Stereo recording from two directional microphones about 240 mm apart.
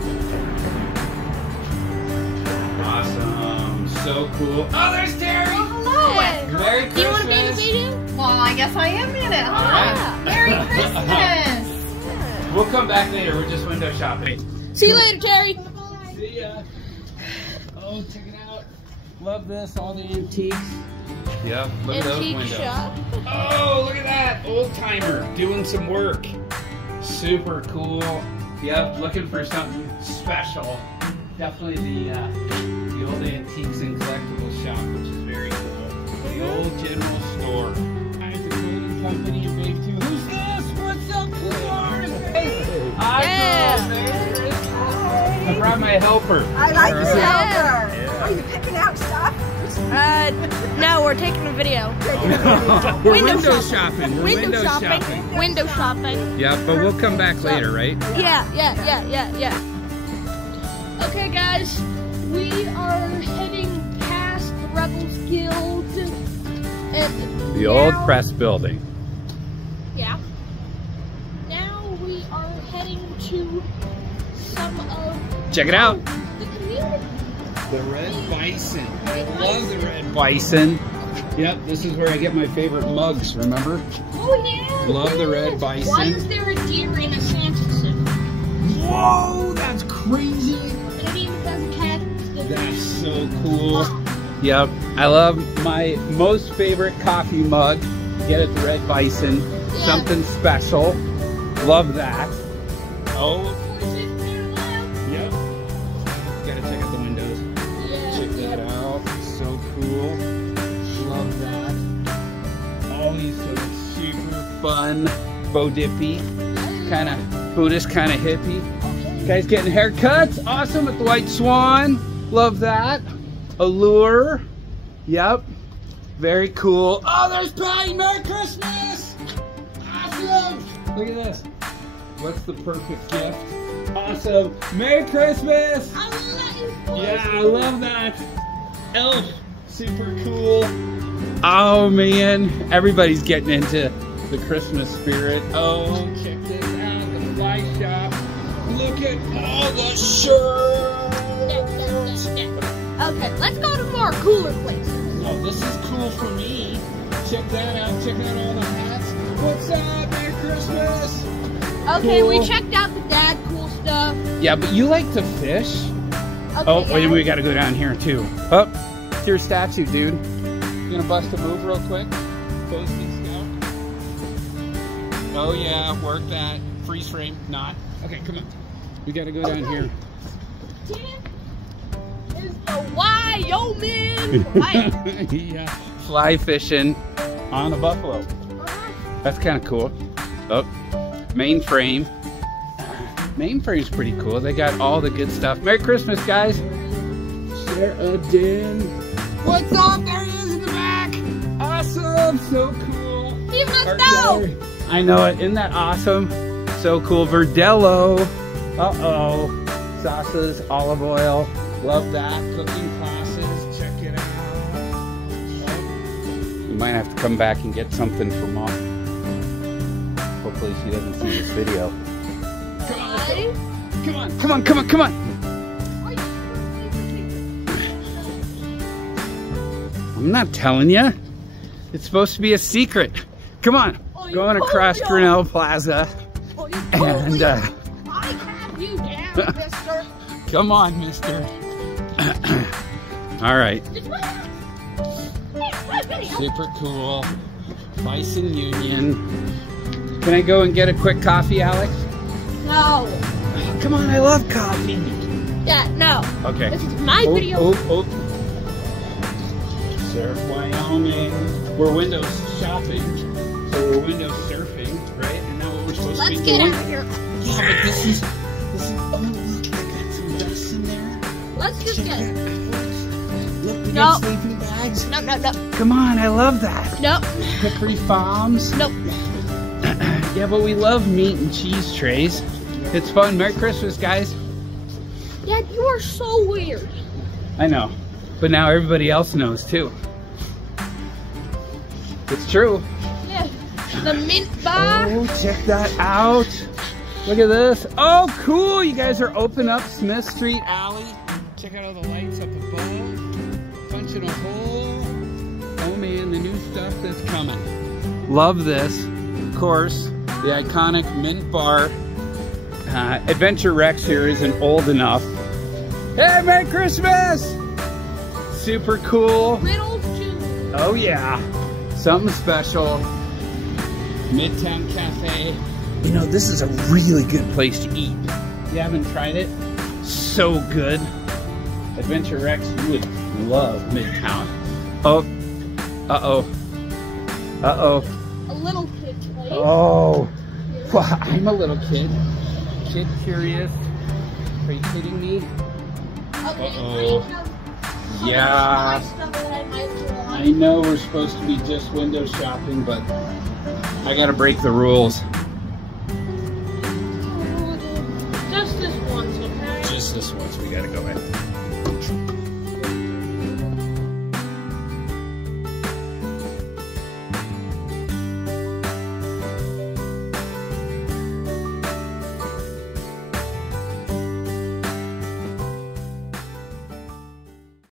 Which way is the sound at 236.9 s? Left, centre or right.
Centre.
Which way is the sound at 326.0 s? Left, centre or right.
Centre.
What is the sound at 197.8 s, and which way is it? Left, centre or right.
Music, right.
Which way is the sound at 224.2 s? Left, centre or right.
Centre.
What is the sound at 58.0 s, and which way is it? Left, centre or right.
Speech, centre.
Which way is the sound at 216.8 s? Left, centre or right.
Centre.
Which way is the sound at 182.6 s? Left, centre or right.
Centre.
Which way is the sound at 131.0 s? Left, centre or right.
Right.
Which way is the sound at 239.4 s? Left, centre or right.
Centre.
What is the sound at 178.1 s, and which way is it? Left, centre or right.
Speech, right.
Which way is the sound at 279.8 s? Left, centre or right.
Centre.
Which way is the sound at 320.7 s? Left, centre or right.
Centre.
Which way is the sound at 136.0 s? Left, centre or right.
Right.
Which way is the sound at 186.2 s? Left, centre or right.
Centre.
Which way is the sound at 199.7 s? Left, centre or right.
Centre.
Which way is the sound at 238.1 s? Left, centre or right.
Centre.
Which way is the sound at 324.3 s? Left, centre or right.
Right.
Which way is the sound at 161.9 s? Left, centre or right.
Centre.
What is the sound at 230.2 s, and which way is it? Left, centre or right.
Speech, centre.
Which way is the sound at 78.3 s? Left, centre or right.
Right.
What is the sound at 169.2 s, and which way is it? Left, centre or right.
Speech, centre.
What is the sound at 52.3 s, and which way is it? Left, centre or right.
Speech, left.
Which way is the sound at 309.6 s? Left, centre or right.
Centre.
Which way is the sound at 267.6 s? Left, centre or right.
Centre.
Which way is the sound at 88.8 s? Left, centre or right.
Centre.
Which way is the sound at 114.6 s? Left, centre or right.
Centre.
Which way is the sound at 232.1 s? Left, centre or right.
Centre.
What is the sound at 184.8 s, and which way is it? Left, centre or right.
Speech, right.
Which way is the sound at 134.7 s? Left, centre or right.
Right.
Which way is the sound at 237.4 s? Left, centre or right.
Centre.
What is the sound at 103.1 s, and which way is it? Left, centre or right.
Speech, right.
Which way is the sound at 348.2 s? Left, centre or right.
Centre.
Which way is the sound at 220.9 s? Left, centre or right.
Centre.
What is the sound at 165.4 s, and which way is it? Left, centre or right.
Speech, centre.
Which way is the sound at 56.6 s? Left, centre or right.
Left.